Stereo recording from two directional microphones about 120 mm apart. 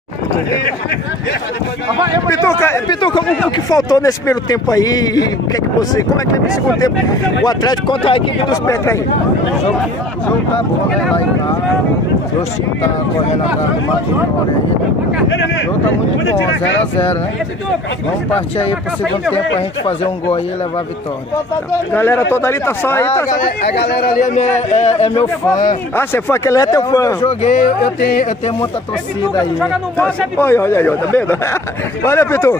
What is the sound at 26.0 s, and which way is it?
Speech, 20° left (ahead or behind).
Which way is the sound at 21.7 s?
20° left (ahead or behind).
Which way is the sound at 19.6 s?
55° left (ahead or behind).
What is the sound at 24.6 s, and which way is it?
A man's voice, 65° left (ahead or behind).